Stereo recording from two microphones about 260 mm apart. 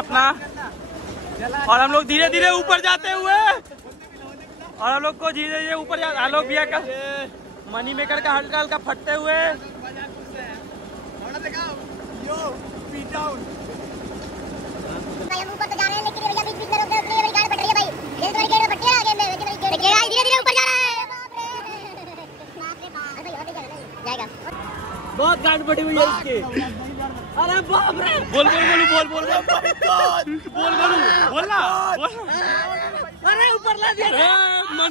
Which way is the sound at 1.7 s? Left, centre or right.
Centre.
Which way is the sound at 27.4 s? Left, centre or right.
Centre.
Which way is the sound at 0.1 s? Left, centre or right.
Centre.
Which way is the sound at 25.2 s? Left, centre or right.
Centre.